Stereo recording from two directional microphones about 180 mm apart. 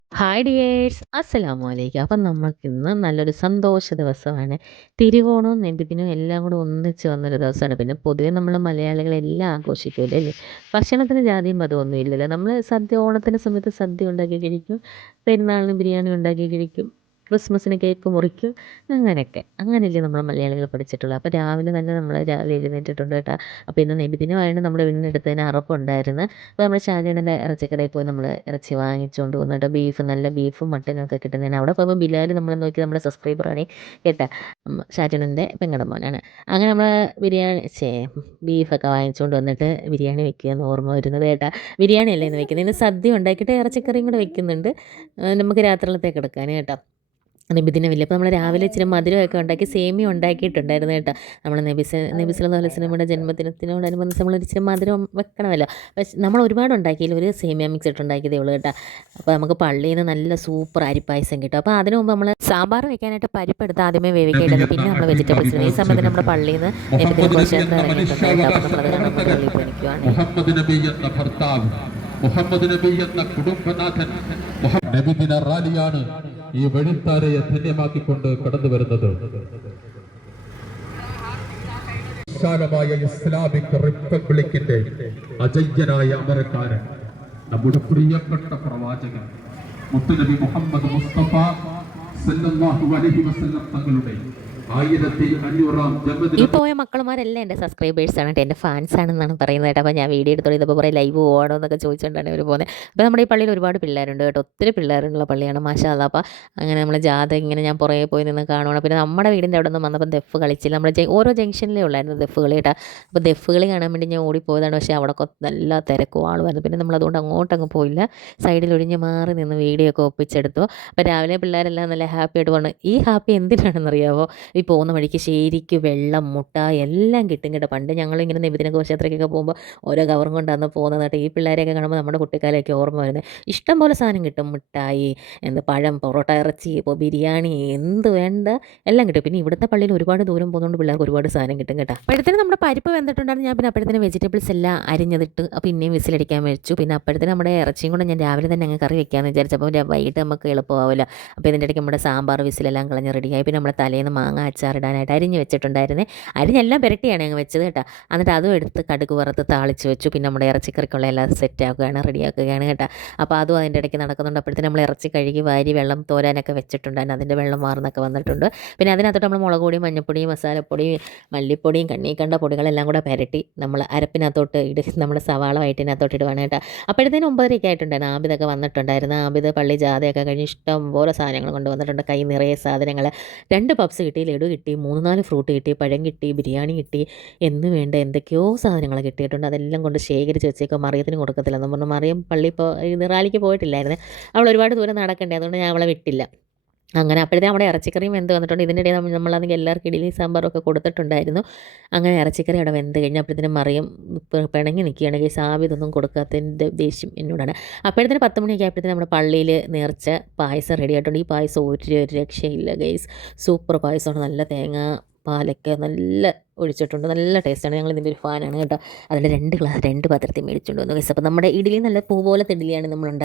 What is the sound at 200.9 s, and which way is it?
A woman's voice, 45° right (ahead or behind).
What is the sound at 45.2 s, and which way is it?
A woman's voice, 30° right (ahead or behind).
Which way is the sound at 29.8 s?
15° right (ahead or behind).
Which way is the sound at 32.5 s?
Centre (ahead or behind).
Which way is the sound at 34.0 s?
20° right (ahead or behind).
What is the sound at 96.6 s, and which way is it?
Speech, 55° right (ahead or behind).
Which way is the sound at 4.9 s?
40° right (ahead or behind).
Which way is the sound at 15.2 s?
30° right (ahead or behind).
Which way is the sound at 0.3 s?
40° right (ahead or behind).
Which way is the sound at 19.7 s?
15° right (ahead or behind).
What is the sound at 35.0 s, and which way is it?
A woman's voice, 30° right (ahead or behind).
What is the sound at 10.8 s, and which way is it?
Speech, 30° right (ahead or behind).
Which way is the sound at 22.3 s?
Centre (ahead or behind).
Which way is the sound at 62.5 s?
60° right (ahead or behind).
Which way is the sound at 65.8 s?
60° right (ahead or behind).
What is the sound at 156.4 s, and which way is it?
A woman's voice, 45° right (ahead or behind).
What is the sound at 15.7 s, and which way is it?
Speech, 15° right (ahead or behind).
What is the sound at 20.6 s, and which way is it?
Speech, 5° right (ahead or behind).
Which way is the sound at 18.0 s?
5° right (ahead or behind).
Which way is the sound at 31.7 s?
25° right (ahead or behind).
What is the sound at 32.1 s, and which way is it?
Speech, 10° right (ahead or behind).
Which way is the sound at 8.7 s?
Centre (ahead or behind).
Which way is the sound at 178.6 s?
35° right (ahead or behind).